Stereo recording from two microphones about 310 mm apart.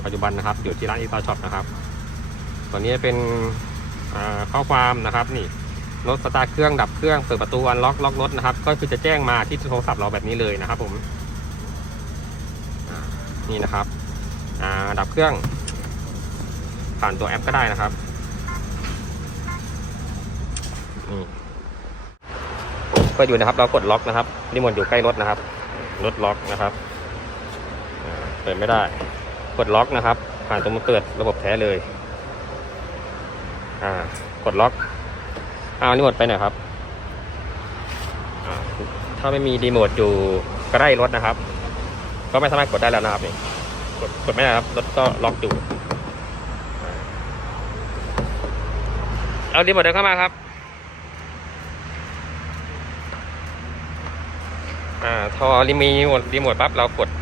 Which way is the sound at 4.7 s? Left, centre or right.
Centre.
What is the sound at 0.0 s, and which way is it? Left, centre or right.
Speech, centre.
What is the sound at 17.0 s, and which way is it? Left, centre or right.
Speech, centre.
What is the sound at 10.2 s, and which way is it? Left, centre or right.
Speech, right.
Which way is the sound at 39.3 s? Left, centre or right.
Centre.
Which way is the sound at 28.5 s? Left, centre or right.
Centre.